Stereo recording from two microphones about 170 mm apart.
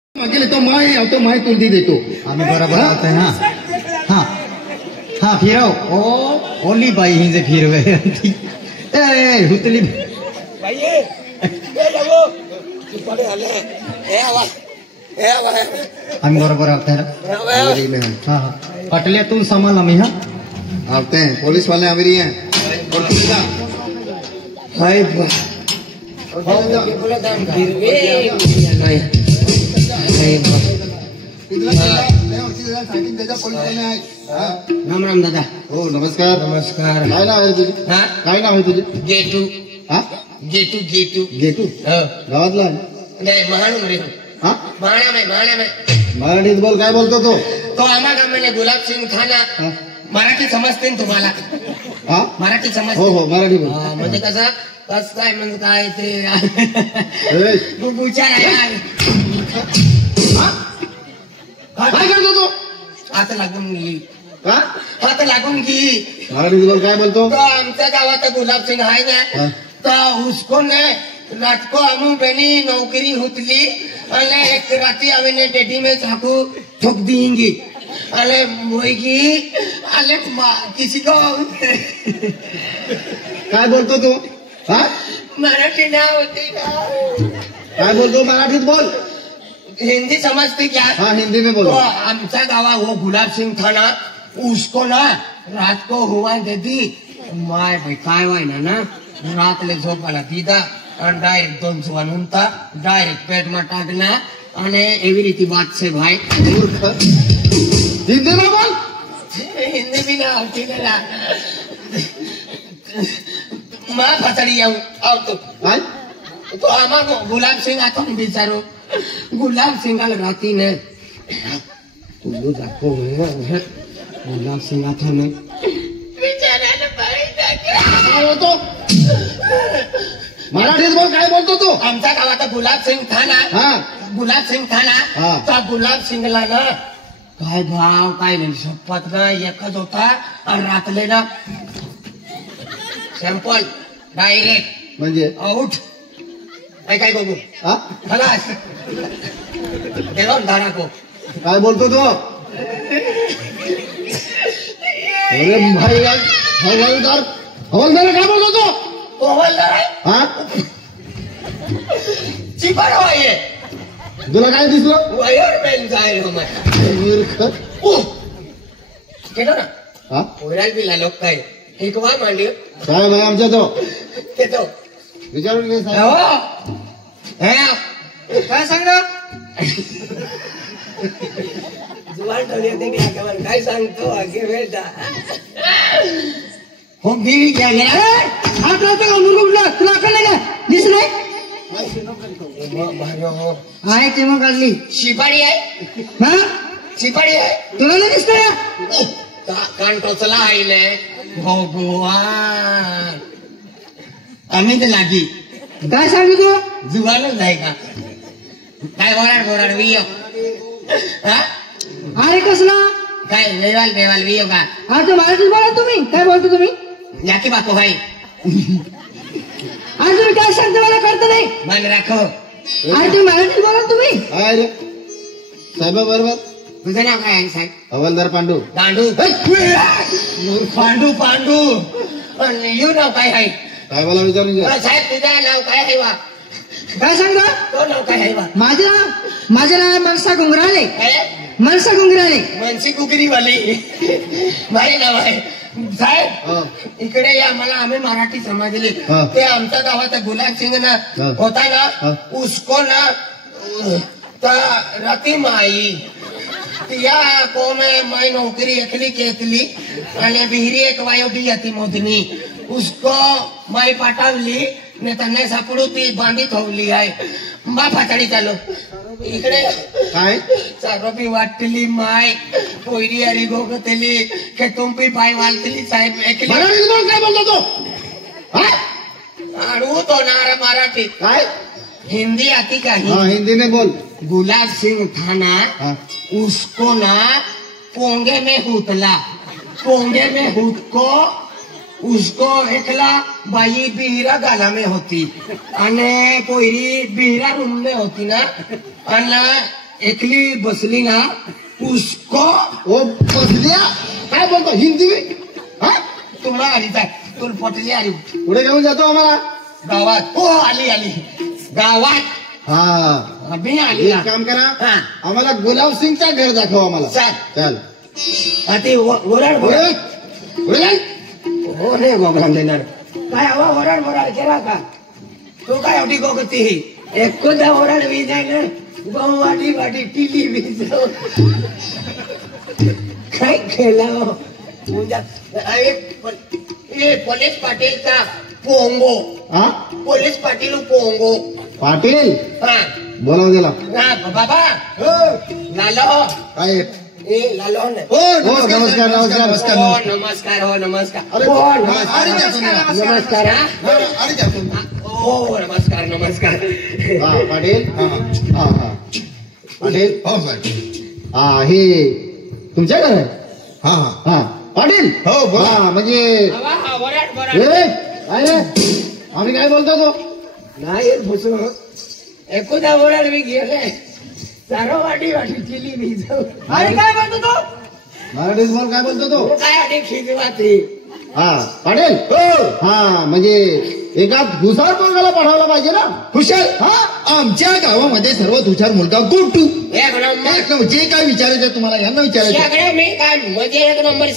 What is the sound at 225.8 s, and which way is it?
A man's voice, 60° left (ahead or behind).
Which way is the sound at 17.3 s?
5° right (ahead or behind).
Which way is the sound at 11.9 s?
40° right (ahead or behind).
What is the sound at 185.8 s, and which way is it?
Laughter, 55° left (ahead or behind).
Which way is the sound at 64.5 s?
60° left (ahead or behind).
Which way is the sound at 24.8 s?
60° left (ahead or behind).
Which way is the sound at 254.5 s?
60° left (ahead or behind).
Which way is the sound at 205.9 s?
60° left (ahead or behind).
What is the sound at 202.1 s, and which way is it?
A man's voice, 60° left (ahead or behind).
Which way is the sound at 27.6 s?
40° right (ahead or behind).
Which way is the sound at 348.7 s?
55° left (ahead or behind).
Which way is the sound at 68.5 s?
60° left (ahead or behind).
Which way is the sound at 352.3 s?
55° left (ahead or behind).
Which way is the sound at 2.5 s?
55° left (ahead or behind).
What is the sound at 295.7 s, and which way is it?
A man's voice, 60° left (ahead or behind).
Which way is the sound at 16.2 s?
55° left (ahead or behind).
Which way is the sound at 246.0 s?
60° left (ahead or behind).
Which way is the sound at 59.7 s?
55° left (ahead or behind).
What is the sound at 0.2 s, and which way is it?
Speech, 45° left (ahead or behind).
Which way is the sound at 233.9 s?
60° left (ahead or behind).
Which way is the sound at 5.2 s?
55° left (ahead or behind).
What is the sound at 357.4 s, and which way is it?
Speech, 55° left (ahead or behind).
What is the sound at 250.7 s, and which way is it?
A man's voice, 60° left (ahead or behind).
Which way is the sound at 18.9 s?
60° left (ahead or behind).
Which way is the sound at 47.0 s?
55° left (ahead or behind).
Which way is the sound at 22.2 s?
60° left (ahead or behind).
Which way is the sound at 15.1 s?
70° right (ahead or behind).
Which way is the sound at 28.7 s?
55° left (ahead or behind).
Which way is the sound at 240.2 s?
60° left (ahead or behind).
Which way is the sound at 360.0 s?
60° left (ahead or behind).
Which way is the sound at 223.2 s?
55° left (ahead or behind).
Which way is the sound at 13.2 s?
45° right (ahead or behind).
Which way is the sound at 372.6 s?
35° right (ahead or behind).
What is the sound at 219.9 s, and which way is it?
A man's voice, 60° left (ahead or behind).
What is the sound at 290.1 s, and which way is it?
A man's voice, 60° left (ahead or behind).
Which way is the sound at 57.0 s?
60° left (ahead or behind).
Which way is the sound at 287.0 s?
60° left (ahead or behind).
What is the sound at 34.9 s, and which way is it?
A man's voice, 60° left (ahead or behind).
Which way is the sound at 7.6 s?
60° left (ahead or behind).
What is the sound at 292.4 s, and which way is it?
A man's voice, 60° left (ahead or behind).